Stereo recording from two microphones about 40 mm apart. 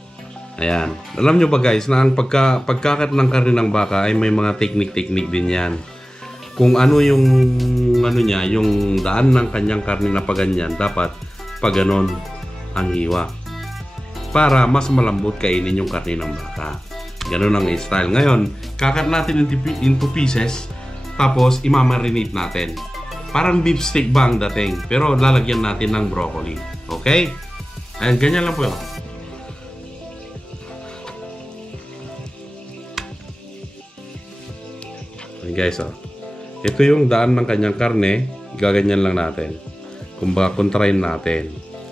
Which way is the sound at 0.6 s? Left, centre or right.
Left.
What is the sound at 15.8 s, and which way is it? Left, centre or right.
Speech, centre.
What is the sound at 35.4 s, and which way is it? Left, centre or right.
Speech, centre.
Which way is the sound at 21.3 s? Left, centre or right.
Centre.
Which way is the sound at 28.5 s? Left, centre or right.
Centre.